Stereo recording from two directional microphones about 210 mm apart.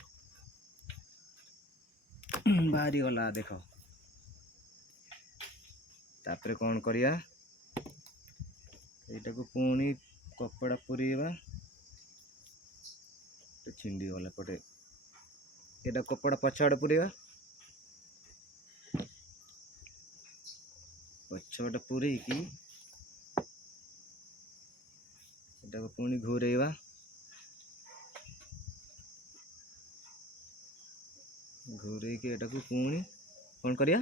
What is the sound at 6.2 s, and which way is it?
Cricket, 50° left (ahead or behind).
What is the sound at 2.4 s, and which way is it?
Speech, 50° left (ahead or behind).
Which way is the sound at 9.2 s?
40° left (ahead or behind).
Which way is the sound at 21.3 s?
40° left (ahead or behind).